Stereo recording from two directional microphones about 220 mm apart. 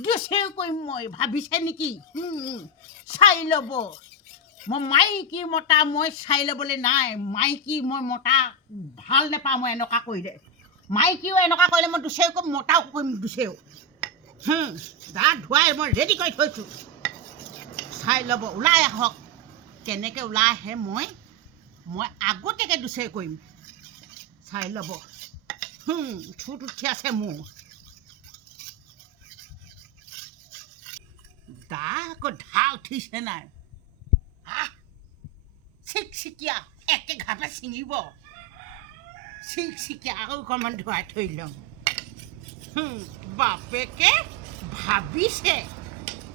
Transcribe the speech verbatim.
গেছে কৈ মই ভাবিছে নেকি চাই ল'ব মই মাইকী মতা মই চাই ল'বলৈ নাই মাইকী মই মতা ভাল নাপাওঁ মই এনেকুৱা কৰিলে মাইকীও এনেকুৱা কৰিলে মই দুচেও কম মতাও কৰিম দুচেও গা ধুৱাই মই ৰেডি কৰি থৈছোঁ চাই ল'ব ওলাই আহক কেনেকৈ ওলাই আহে মই মই আগতীয়াকৈ দুচেও কৰিম চাই ল'ব ঠুট উঠি আছে মোৰ গা আকৌ ধা উঠিছে নাই চিকচিকীয়া একে ঘাটে ছিঙিব চিকচিকীয়া আকৌ অকণমান ধুৱাই থৈ লওঁ বাপেকে ভাবিছে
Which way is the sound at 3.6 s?
25° left (ahead or behind).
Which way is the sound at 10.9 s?
20° left (ahead or behind).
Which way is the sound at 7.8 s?
30° left (ahead or behind).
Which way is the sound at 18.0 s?
10° right (ahead or behind).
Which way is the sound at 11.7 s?
5° right (ahead or behind).